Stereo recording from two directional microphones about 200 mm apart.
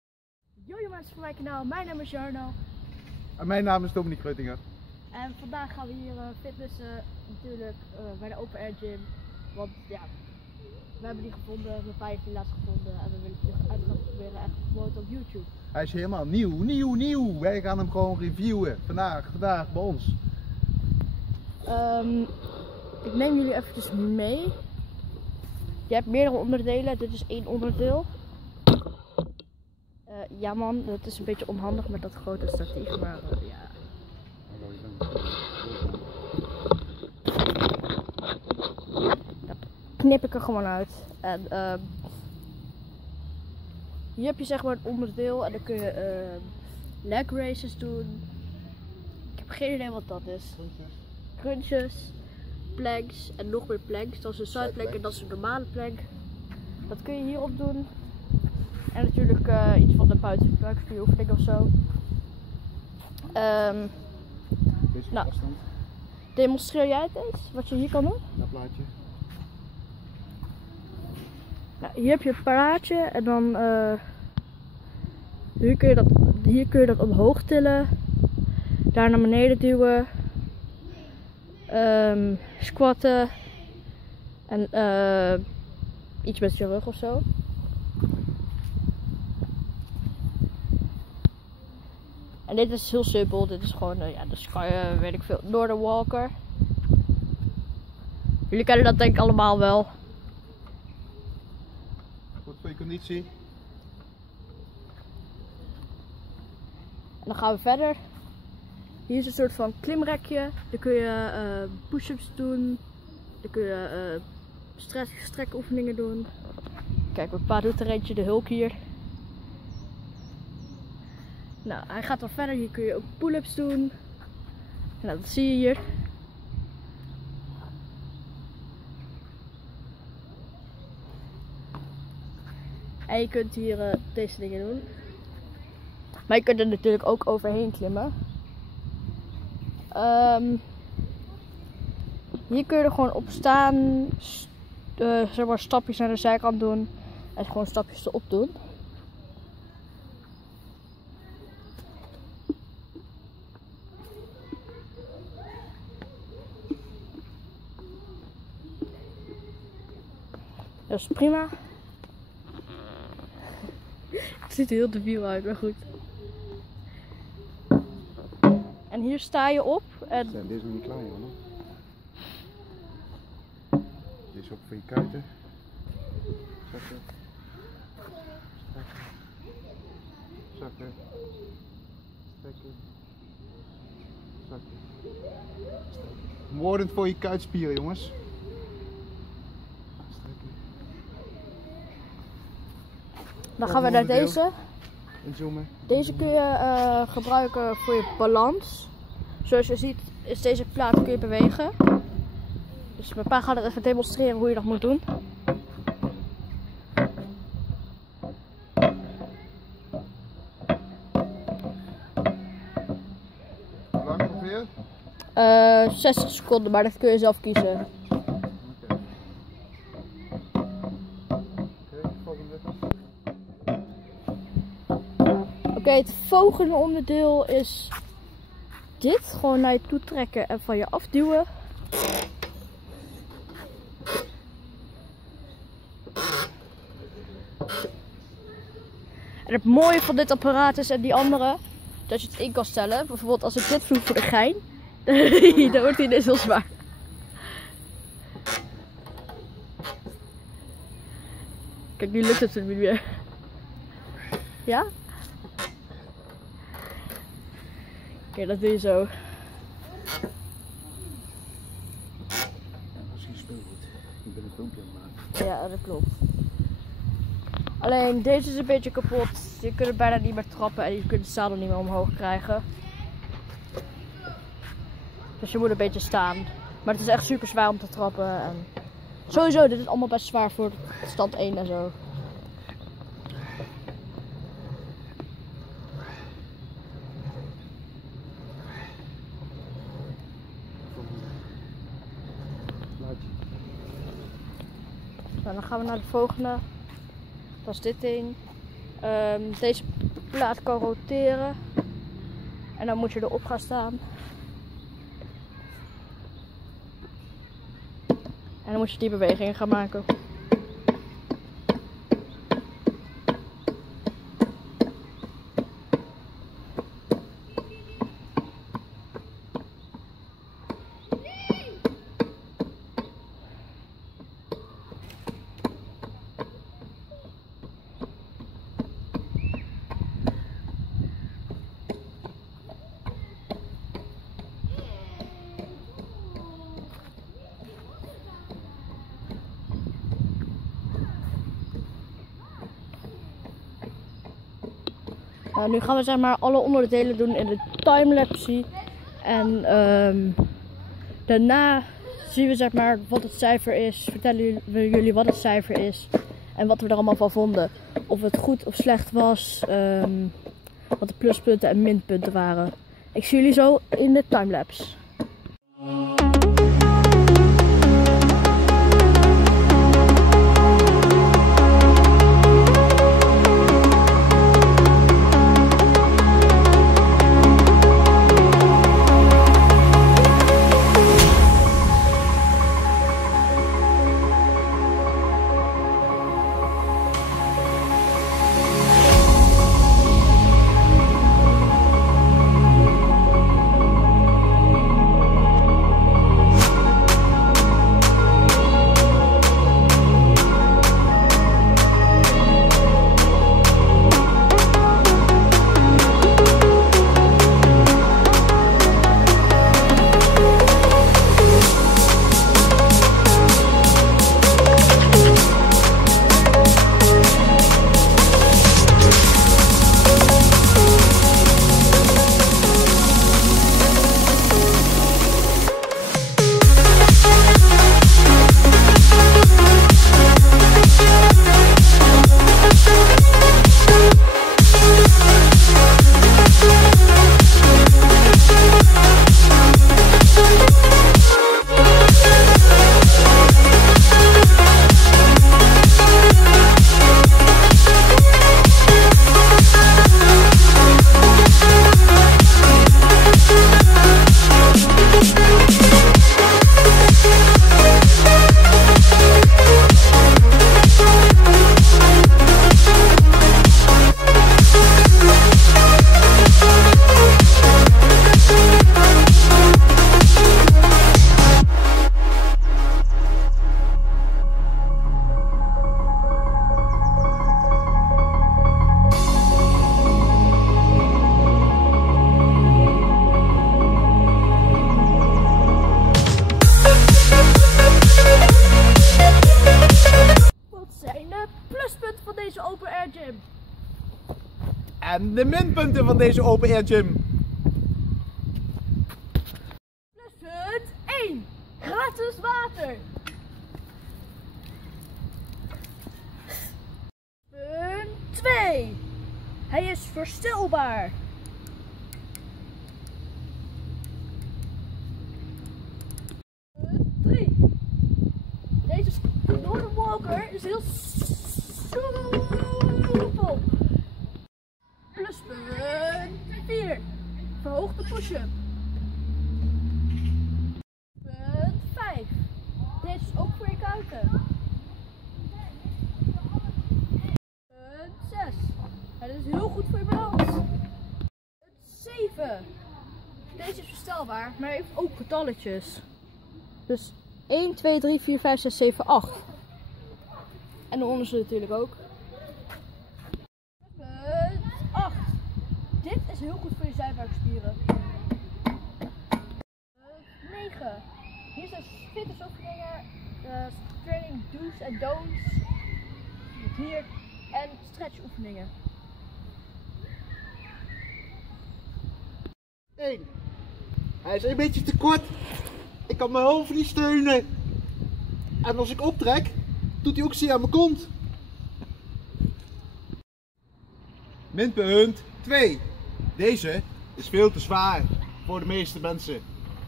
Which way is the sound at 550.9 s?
30° left (ahead or behind).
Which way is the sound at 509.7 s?
Centre (ahead or behind).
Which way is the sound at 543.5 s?
Centre (ahead or behind).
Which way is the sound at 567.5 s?
5° left (ahead or behind).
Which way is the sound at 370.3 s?
Centre (ahead or behind).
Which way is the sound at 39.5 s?
15° left (ahead or behind).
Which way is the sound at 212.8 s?
5° left (ahead or behind).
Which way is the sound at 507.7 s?
5° left (ahead or behind).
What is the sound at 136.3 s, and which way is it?
Speech, centre (ahead or behind).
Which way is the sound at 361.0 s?
45° left (ahead or behind).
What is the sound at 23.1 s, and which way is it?
Speech, 20° left (ahead or behind).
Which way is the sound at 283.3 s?
5° left (ahead or behind).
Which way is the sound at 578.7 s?
10° left (ahead or behind).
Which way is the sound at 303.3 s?
20° left (ahead or behind).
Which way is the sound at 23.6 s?
15° left (ahead or behind).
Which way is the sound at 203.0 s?
5° left (ahead or behind).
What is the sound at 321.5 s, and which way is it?
Cat, 5° left (ahead or behind).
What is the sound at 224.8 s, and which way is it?
Music, 25° left (ahead or behind).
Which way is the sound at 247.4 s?
5° left (ahead or behind).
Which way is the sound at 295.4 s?
10° left (ahead or behind).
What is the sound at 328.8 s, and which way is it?
Chop, 5° right (ahead or behind).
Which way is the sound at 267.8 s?
15° left (ahead or behind).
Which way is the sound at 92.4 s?
10° left (ahead or behind).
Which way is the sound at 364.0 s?
20° left (ahead or behind).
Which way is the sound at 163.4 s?
20° left (ahead or behind).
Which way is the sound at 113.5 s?
5° left (ahead or behind).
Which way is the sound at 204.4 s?
Centre (ahead or behind).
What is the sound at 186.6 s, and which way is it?
Speech, centre (ahead or behind).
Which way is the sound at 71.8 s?
5° left (ahead or behind).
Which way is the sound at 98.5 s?
5° left (ahead or behind).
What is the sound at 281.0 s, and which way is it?
Speech, 20° left (ahead or behind).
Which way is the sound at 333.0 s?
5° right (ahead or behind).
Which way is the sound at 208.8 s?
5° left (ahead or behind).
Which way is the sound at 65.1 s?
5° left (ahead or behind).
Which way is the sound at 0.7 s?
5° right (ahead or behind).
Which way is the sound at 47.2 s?
Centre (ahead or behind).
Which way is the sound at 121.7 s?
Centre (ahead or behind).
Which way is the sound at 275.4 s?
5° left (ahead or behind).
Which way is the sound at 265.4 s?
15° left (ahead or behind).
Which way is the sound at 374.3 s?
Centre (ahead or behind).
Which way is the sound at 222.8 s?
5° left (ahead or behind).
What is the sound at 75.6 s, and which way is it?
Speech, 5° left (ahead or behind).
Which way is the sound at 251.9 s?
5° left (ahead or behind).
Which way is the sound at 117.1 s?
5° right (ahead or behind).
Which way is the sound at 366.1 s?
Centre (ahead or behind).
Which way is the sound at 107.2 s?
20° left (ahead or behind).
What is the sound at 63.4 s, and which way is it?
Speech, centre (ahead or behind).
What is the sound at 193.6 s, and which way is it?
Speech, 15° left (ahead or behind).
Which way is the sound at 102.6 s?
Centre (ahead or behind).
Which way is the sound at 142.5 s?
5° left (ahead or behind).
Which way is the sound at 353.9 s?
40° left (ahead or behind).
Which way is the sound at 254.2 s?
10° left (ahead or behind).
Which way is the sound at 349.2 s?
45° left (ahead or behind).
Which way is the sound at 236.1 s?
25° left (ahead or behind).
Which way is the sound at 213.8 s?
5° left (ahead or behind).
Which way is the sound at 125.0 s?
5° left (ahead or behind).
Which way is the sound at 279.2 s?
Centre (ahead or behind).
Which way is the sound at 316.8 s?
10° left (ahead or behind).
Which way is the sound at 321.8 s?
Centre (ahead or behind).